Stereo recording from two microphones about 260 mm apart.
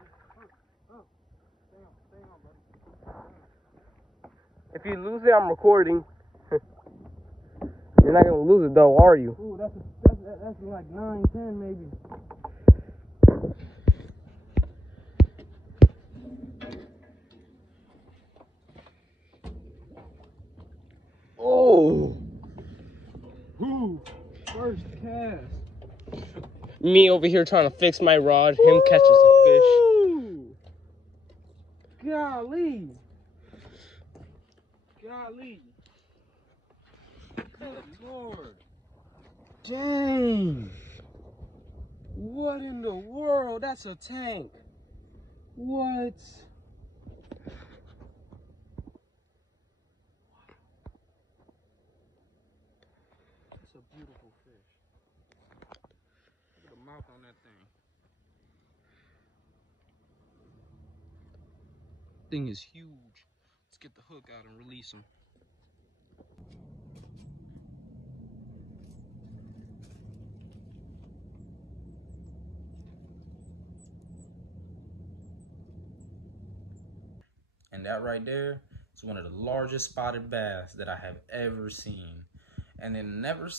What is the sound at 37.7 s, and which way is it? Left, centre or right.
Speech, centre.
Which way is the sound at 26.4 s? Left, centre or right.
Centre.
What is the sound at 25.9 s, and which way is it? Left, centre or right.
Vehicle, centre.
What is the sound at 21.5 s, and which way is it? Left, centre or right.
Roaring cats, centre.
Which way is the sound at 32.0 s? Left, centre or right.
Centre.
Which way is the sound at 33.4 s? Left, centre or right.
Centre.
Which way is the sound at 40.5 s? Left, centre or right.
Centre.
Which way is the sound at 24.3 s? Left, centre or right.
Centre.